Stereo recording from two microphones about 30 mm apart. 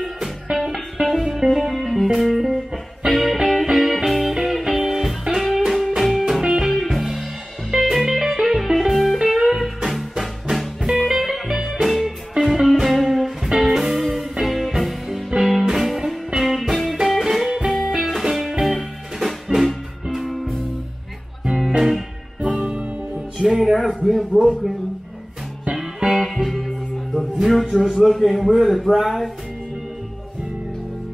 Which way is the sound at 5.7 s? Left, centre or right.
Centre.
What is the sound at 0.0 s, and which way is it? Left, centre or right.
Music, centre.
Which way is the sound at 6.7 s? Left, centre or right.
Centre.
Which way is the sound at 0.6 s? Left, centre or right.
Centre.